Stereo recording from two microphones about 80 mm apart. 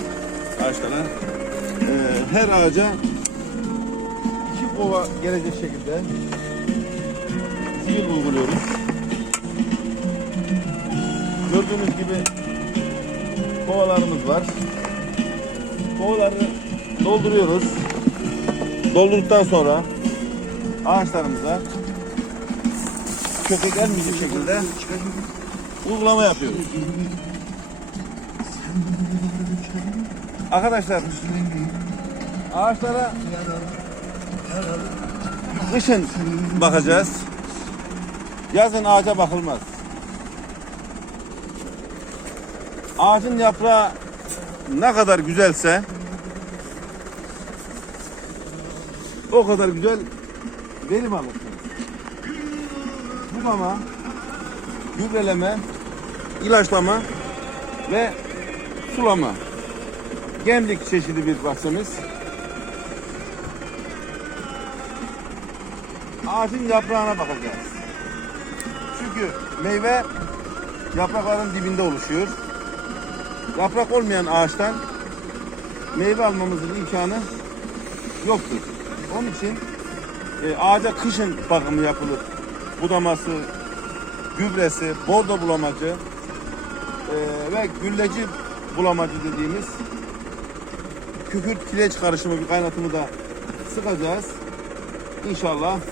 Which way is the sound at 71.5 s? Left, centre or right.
Left.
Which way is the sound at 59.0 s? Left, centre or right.
Left.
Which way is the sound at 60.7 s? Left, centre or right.
Left.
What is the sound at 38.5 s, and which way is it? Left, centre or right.
Speech, left.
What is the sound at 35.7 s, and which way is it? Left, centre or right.
Speech, left.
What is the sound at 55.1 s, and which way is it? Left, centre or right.
Speech, left.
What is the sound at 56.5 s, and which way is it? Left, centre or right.
Speech, left.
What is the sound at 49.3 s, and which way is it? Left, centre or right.
Speech, left.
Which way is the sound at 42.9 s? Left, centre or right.
Left.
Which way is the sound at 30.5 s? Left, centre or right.
Left.